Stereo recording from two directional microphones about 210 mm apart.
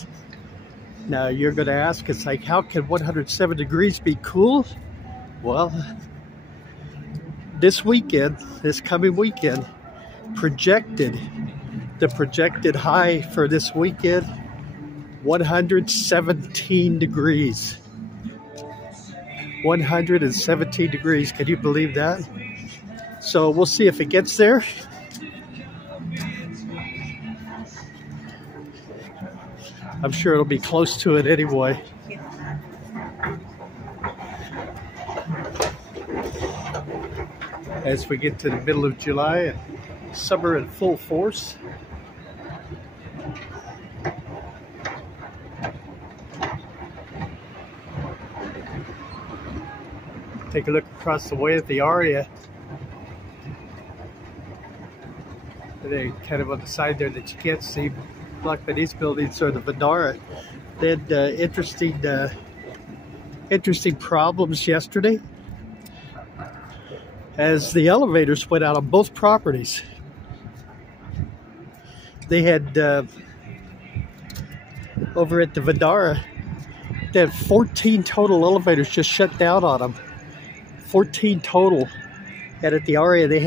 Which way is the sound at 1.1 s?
20° left (ahead or behind).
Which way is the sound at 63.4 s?
15° left (ahead or behind).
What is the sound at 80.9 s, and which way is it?
Speech, 15° left (ahead or behind).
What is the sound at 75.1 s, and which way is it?
Speech, 25° left (ahead or behind).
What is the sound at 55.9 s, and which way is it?
Speech, 15° left (ahead or behind).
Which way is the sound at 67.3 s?
20° left (ahead or behind).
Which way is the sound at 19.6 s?
15° left (ahead or behind).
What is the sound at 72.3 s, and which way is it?
Speech, 20° left (ahead or behind).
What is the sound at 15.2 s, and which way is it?
Speech, 15° left (ahead or behind).